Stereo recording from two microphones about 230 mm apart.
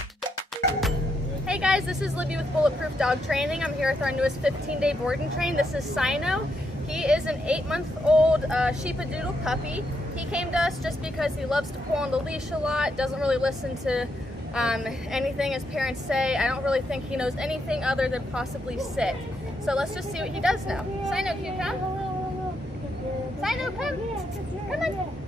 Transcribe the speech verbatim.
Hey guys, this is Libby with Bulletproof Dog Training. I'm here with our newest fifteen day board and train. This is Sino. He is an eight month old uh, Sheepadoodle puppy. He came to us just because he loves to pull on the leash a lot, doesn't really listen to um, anything his parents say. I don't really think he knows anything other than possibly sit. So let's just see what he does now. Sino, can you come? Sino, come. Come on.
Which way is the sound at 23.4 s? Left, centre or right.
Centre.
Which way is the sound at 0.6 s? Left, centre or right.
Right.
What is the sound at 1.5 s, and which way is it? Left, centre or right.
Speech, centre.